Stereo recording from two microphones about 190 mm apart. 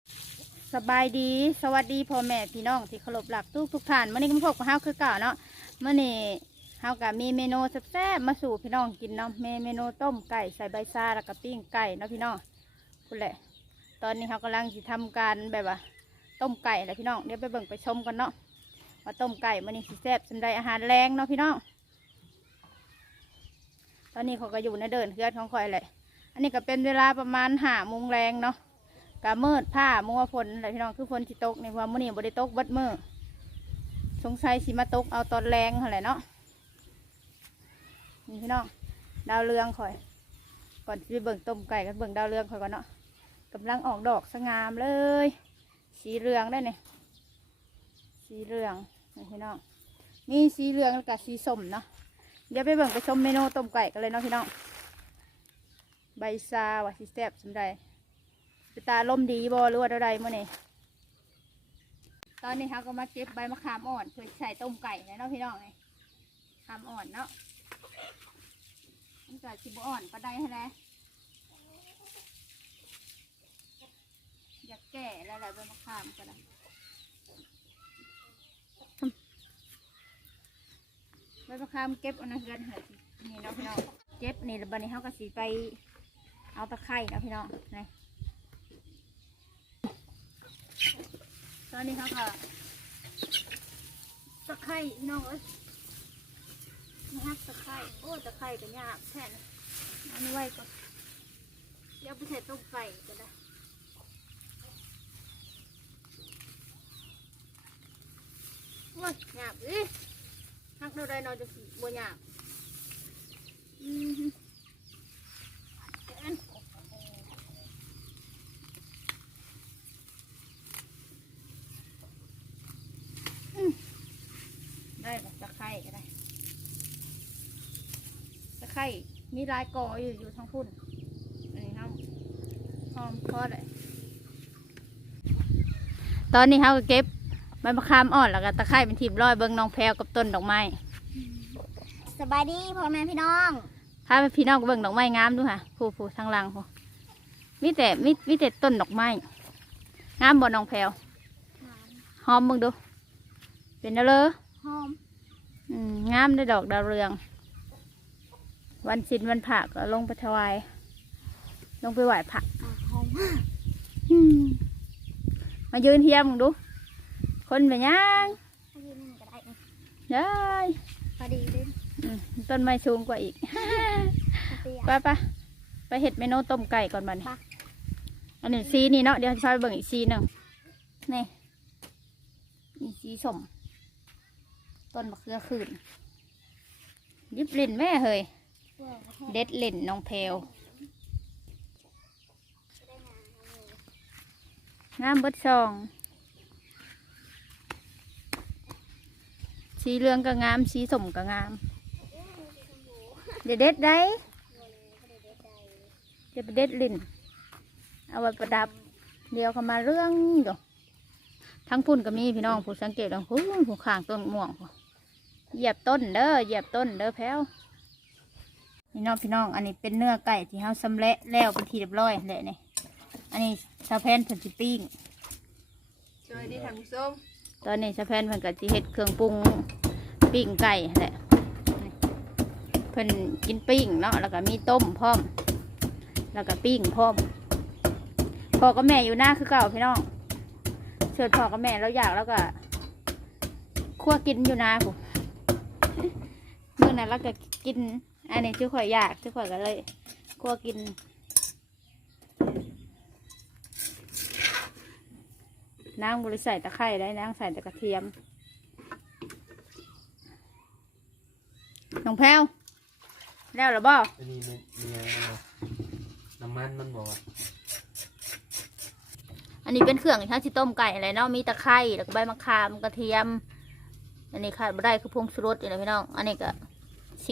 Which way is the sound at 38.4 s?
15° right (ahead or behind).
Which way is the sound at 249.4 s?
10° right (ahead or behind).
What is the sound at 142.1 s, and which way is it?
Speech, centre (ahead or behind).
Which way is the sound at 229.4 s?
10° right (ahead or behind).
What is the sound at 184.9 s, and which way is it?
Speech, 15° left (ahead or behind).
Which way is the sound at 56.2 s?
5° right (ahead or behind).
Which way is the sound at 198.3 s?
15° right (ahead or behind).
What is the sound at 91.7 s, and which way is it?
Speech, 10° right (ahead or behind).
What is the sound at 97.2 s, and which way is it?
Speech, 5° right (ahead or behind).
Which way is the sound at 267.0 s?
10° right (ahead or behind).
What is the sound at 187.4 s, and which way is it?
Speech, 5° left (ahead or behind).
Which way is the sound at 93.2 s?
60° right (ahead or behind).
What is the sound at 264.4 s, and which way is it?
Speech, 15° right (ahead or behind).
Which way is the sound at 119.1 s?
10° right (ahead or behind).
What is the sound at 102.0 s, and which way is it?
Speech, 5° right (ahead or behind).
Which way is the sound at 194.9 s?
10° left (ahead or behind).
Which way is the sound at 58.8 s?
10° right (ahead or behind).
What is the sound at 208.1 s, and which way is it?
Speech, 10° left (ahead or behind).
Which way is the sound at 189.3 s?
5° left (ahead or behind).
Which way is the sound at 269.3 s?
Centre (ahead or behind).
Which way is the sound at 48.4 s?
10° right (ahead or behind).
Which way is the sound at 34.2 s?
5° right (ahead or behind).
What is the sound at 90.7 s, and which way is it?
Chicken, 60° right (ahead or behind).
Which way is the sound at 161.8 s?
15° left (ahead or behind).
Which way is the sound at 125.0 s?
10° left (ahead or behind).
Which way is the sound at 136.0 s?
Centre (ahead or behind).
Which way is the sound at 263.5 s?
10° left (ahead or behind).